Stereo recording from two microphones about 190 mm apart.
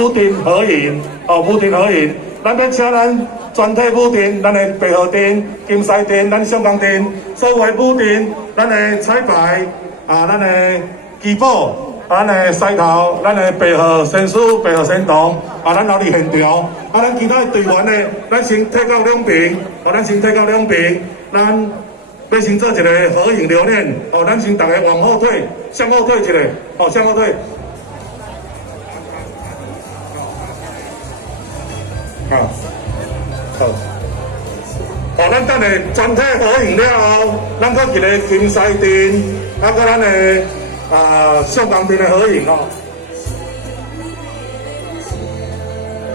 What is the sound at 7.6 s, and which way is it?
A man's voice, 55° left (ahead or behind).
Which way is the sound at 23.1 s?
60° left (ahead or behind).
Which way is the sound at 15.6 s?
35° left (ahead or behind).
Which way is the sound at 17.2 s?
70° left (ahead or behind).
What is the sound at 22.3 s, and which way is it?
A man's voice, 60° left (ahead or behind).